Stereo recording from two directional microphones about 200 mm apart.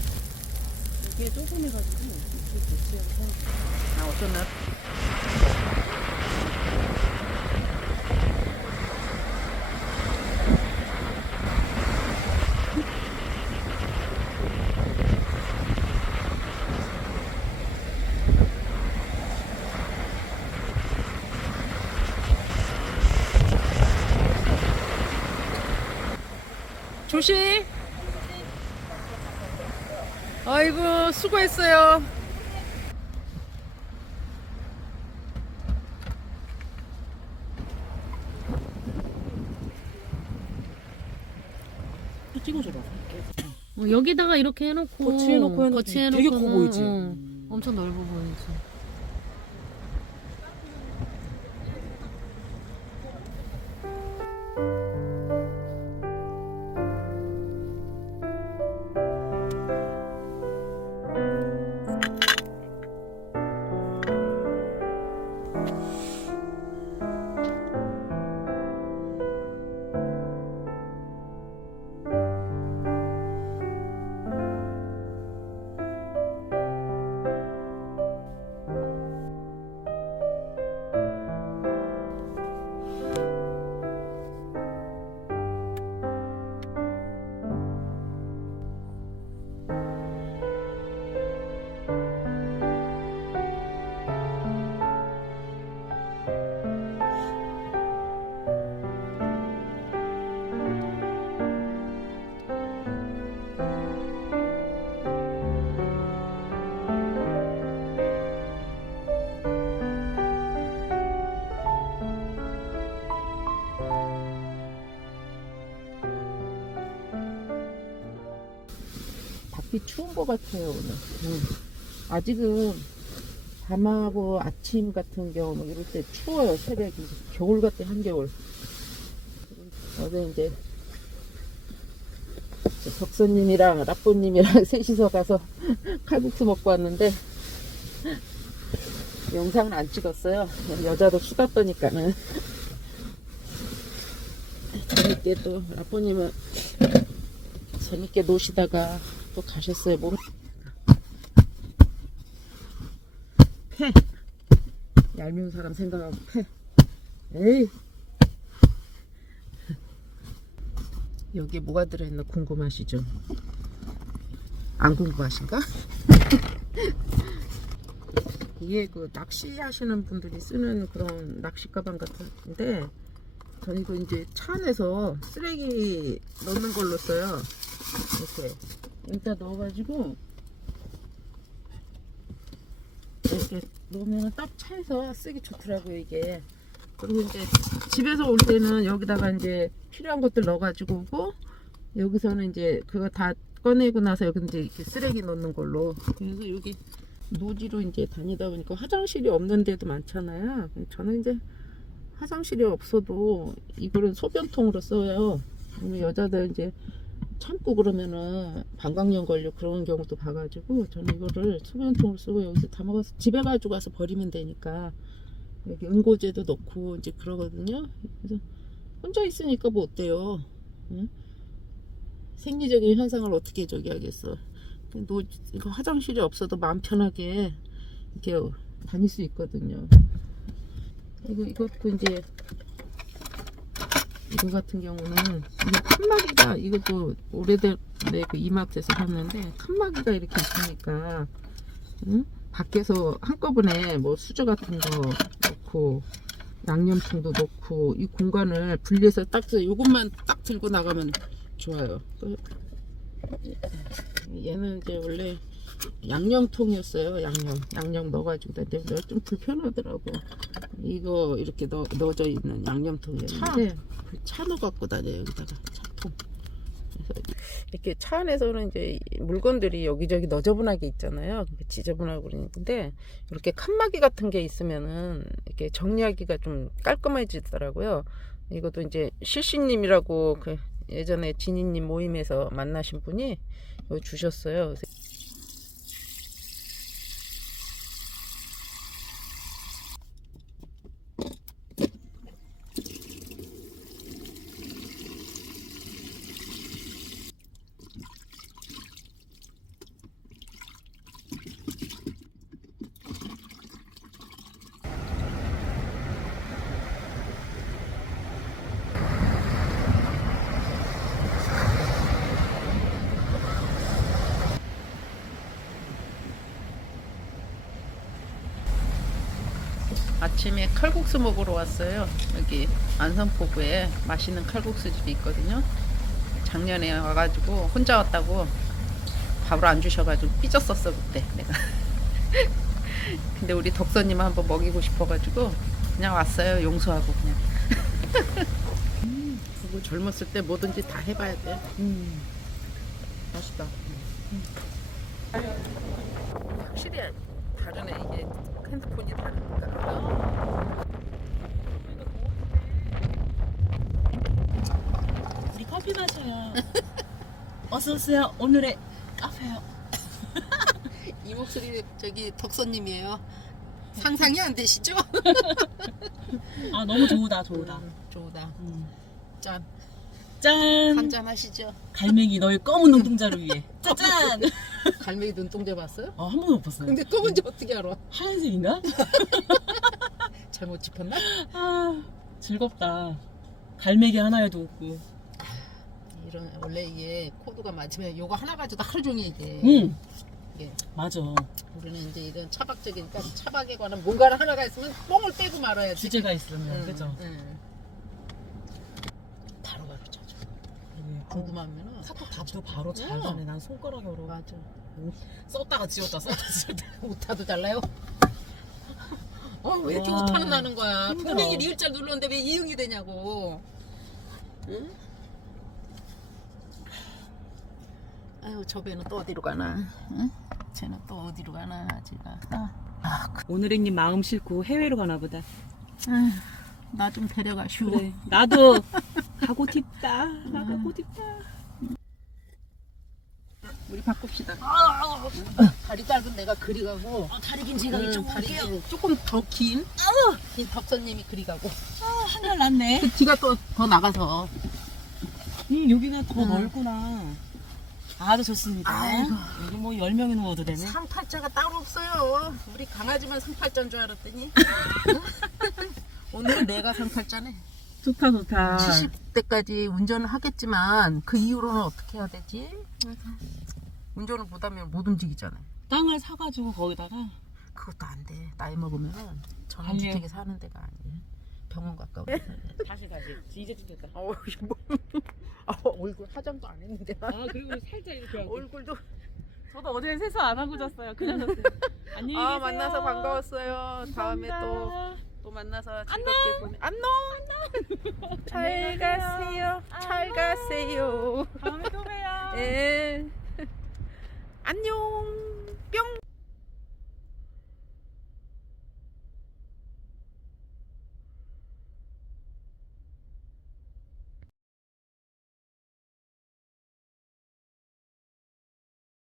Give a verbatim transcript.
이게 조금해가지고 이렇게 대치해서. 아, 어쩌나? 조심. 아이고 수고했어요. 또 찍어줘봐. 어, 여기다가 이렇게 해놓고 거치해놓고 해놓고 되게 커 보이지. 어, 음. 엄청 넓어 보이지. 닭이 추운 것 같아요 오늘. 응. 아직은 밤하고 아침 같은 경우 막 이럴 때 추워요. 새벽이 겨울 같아. 한겨울. 어제 이제 덕선님이랑 라뽀님이랑 셋이서 가서 칼국수 먹고 왔는데 영상은 안 찍었어요. 여자도 수다 떠니까는. 재밌게 또 라뽀님은 재밌게 노시다가 또 가셨어요. 몸 패 얄미운 사람 생각하고 패. 에이 여기에 뭐가 들어있나 궁금하시죠? 안 궁금하신가? 이게 그 낚시 하시는 분들이 쓰는 그런 낚시 가방 같은데 전 이거 이제 차 안에서 쓰레기 넣는 걸로 써요. 이렇게 여기다 넣어가지고 이렇게 넣으면 딱 차에서 쓰기 좋더라고요 이게. 그리고 이제 집에서 올 때는 여기다가 이제 필요한 것들 넣어가지고 오고 여기서는 이제 그거 다 꺼내고 나서 여기 이제 이렇게 쓰레기 넣는 걸로. 그래서 여기 노지로 이제 다니다 보니까 화장실이 없는 데도 많잖아요. 저는 이제 화장실이 없어도 이거는 소변통으로 써요. 여자들 이제 참고 그러면은 방광염 걸려 그런 경우도 봐가지고 저는 이거를 소변통을 쓰고 여기서 다 먹어서 집에 가지고 와서 버리면 되니까 여기 응고제도 넣고 이제 그러거든요. 그래서 혼자 있으니까 뭐 어때요? 응? 생리적인 현상을 어떻게 저기 하겠어. 노, 이거 화장실이 없어도 마음 편하게 이렇게 다닐 수 있거든요. 이거 이것도 이제 이거 같은 경우는 이게 칸막이가 이것도 오래된 그 이마트에서 샀는데 칸막이가 이렇게 있으니까 응? 밖에서 한꺼번에 뭐 수저 같은 거 넣고 양념통도 넣고 이 공간을 분리해서 딱 이것만 딱 들고 나가면 좋아요. 얘는 이제 원래 양념통이었어요. 양념 양념 넣어가지고 근데 좀 불편하더라고. 이거 이렇게 넣, 넣어져 있는 양념통이었는데 차, 차 넣어 갖고 다녀요. 여기다가 차통. 이렇게 차 안에서는 이제 물건들이 여기저기 너저분하게 있잖아요. 지저분하고 그러는데 이렇게 칸막이 같은 게 있으면은 이렇게 정리하기가 좀 깔끔해지더라고요. 이것도 이제 실시님이라고 그 예전에 진이님 모임에서 만나신 분이 여기 주셨어요. 아침에 칼국수 먹으러 왔어요. 여기 안성포구에 맛있는 칼국수 집이 있거든요. 작년에 와가지고 혼자 왔다고 밥을 안 주셔가지고 삐졌었어 그때 내가. 근데 우리 덕선님 한번 먹이고 싶어가지고 그냥 왔어요. 용서하고 그냥. 음, 그리고 젊었을 때 뭐든지 다 해봐야 돼. 음, 맛있다. 음. 확실히 다르네 이게. 핸드폰이 다르니까. 우리 커피 마셔요. 어서오세요. 오늘의 카페요. 이 목소리 저기 덕선님이에요. 상상이 안 되시죠? 아 너무 좋다 좋다. 음, 좋다. 음. 짠. 짠. 한잔 하시죠. 갈매기 너의 검은 눈동자를 위해. 짜잔. 갈매기 눈동자 봤어요? 아, 한 번도 못 봤어요. 근데 검은지 어떻게 알아? 하얀색인가? 잘못 짚었나? 아, 즐겁다. 갈매기 하나에도 없고. 아, 이런 원래 이게 코드가 맞으면 요거 하나 가지고도 하루 종일 이게. 응. 이게. 맞아. 우리는 이제 이런 차박적이니까 차박에 관한 뭔가를 하나가 있으면 뽕을 떼고 말아야지. 주제가 있으면 응, 그죠? 응. 바로바로 찾아. 궁금하면은 카톡 답도 바로 잘 가네. 난 손가락이 어려워. 맞아. 썼다가 지웠다 썼다가 지웠다. 오타도 달라요? 어, 왜 이렇게 와, 오타는 나는 거야? 힘들어. 분명히 리을자 눌렀는데 왜 이응이 되냐고. 응? 아유, 저 배는 또 어디로 가나? 응? 쟤는 또 어디로 가나? 제가. 아, 아, 그... 오늘행님 마음 싫고 해외로 가나 보다. 나 좀 데려가시오. 그래. 나도 가고 싶다. 나 가고 싶다. 우리 바꿉시다. 아, 아, 아. 다리 짧은 내가 그리 가고. 아, 다리 긴 제가 음, 조금 갈게요. 조금 더 긴. 아, 긴 덕선님이 그리 가고. 아, 한달 났네. 그 뒤가 또 더 나가서. 음, 여기가 더 음. 넓구나. 아주 좋습니다. 아이고. 여기 뭐 열 명이 누워도 되네. 상팔자가 따로 없어요. 우리 강아지만 상팔자인 줄 알았더니. 오늘은 내가 상팔자네. 좋다 좋다. 칠십 대까지 운전을 하겠지만 그 이후로는 어떻게 해야 되지? 운전을 못하면 못 움직이잖아요. 땅을 사가지고 거기다가. 그것도 안 돼. 나이 먹으면은 전원주택에 사는 데가 아니에요. 병원 가까워. 다시 다시. 이제 좀 됐다. 어, 뭐. 아, 얼굴 화장도 안 했는데. 아, 그리고 살짝 이렇게 하고. 얼굴도. 저도 어제 세수 안 하고 잤어요. 그냥 잤어요. 안녕히 계세요. 아, 만나서 반가웠어요. 감사합니다. 다음에 또. 또 만나서 즐겁게 보내. 안녕. 안녕. 잘 가세요. 안녕. 잘 가세요. 다음에 또 봬요. 예. 안녕. 뿅.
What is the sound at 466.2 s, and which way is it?
Speech, 30° right (ahead or behind).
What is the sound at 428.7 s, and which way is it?
Speech, 15° left (ahead or behind).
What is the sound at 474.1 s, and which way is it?
Speech, 10° left (ahead or behind).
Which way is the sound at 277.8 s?
5° left (ahead or behind).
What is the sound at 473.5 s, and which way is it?
Speech, 35° left (ahead or behind).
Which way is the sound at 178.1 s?
20° left (ahead or behind).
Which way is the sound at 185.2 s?
15° right (ahead or behind).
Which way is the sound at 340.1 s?
5° left (ahead or behind).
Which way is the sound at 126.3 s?
10° left (ahead or behind).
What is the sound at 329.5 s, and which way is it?
Speech, centre (ahead or behind).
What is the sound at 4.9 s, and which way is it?
Vehicle, centre (ahead or behind).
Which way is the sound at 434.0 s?
5° right (ahead or behind).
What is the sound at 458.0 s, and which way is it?
Speech, 15° right (ahead or behind).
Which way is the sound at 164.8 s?
10° right (ahead or behind).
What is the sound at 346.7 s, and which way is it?
Vehicle, 10° left (ahead or behind).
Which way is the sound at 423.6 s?
45° left (ahead or behind).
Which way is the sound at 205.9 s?
15° right (ahead or behind).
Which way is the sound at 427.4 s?
20° left (ahead or behind).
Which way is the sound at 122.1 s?
10° right (ahead or behind).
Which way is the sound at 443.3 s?
15° left (ahead or behind).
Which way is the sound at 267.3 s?
10° left (ahead or behind).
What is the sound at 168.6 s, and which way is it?
Speech, 20° right (ahead or behind).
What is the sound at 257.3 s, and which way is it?
Speech, centre (ahead or behind).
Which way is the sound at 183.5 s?
10° right (ahead or behind).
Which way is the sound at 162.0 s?
15° right (ahead or behind).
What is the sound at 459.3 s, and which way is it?
Speech, 15° left (ahead or behind).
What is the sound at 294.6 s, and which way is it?
Water, 20° left (ahead or behind).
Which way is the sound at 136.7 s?
20° right (ahead or behind).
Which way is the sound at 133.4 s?
20° right (ahead or behind).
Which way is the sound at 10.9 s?
Centre (ahead or behind).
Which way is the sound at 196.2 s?
30° right (ahead or behind).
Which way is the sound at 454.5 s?
15° right (ahead or behind).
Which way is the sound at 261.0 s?
25° right (ahead or behind).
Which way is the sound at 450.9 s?
15° left (ahead or behind).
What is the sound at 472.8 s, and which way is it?
Speech, 35° left (ahead or behind).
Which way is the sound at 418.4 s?
35° right (ahead or behind).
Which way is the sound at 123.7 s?
15° right (ahead or behind).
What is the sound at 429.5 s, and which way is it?
Speech, 45° left (ahead or behind).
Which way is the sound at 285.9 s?
20° left (ahead or behind).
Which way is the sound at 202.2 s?
20° right (ahead or behind).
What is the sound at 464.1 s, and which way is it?
Speech, 10° left (ahead or behind).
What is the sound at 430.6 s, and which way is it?
Speech, 20° left (ahead or behind).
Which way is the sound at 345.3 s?
Centre (ahead or behind).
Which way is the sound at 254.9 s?
25° right (ahead or behind).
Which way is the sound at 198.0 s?
30° right (ahead or behind).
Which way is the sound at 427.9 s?
45° left (ahead or behind).